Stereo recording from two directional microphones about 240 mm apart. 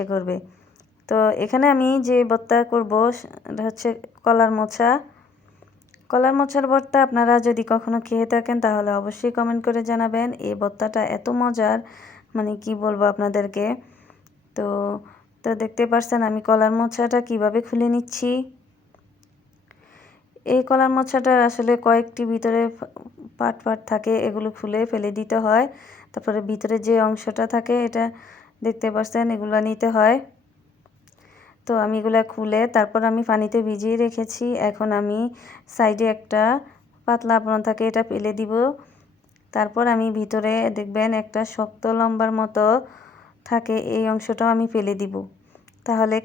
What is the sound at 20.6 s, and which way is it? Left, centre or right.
Speech, centre.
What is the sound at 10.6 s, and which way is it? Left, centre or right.
Speech, centre.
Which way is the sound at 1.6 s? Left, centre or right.
Centre.